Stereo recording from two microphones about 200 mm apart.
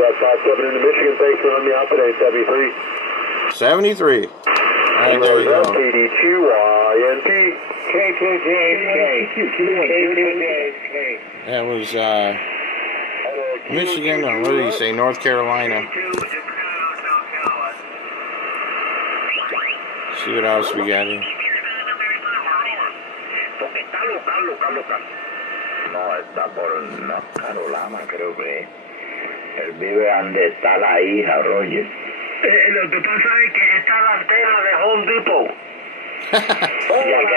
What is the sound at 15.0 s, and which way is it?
Speech, 25° right (ahead or behind).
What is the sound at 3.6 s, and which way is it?
Speech, 20° right (ahead or behind).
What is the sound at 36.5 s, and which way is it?
Speech, 45° right (ahead or behind).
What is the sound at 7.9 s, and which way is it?
Speech, 35° right (ahead or behind).